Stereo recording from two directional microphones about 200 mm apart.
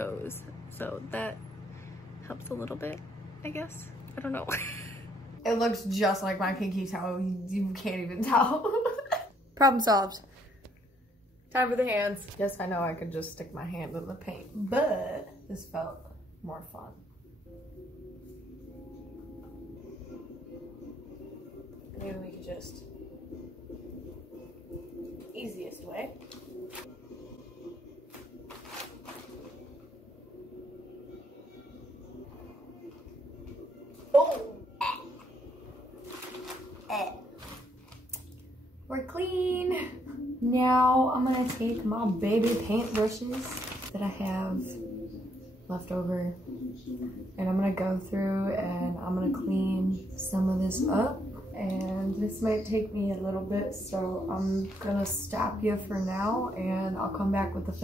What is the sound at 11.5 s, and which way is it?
A woman's voice, 10° right (ahead or behind).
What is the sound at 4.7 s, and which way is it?
Quack, 15° left (ahead or behind).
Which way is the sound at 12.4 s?
10° left (ahead or behind).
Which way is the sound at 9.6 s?
20° right (ahead or behind).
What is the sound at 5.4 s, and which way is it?
A woman's voice, centre (ahead or behind).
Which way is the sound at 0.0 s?
10° left (ahead or behind).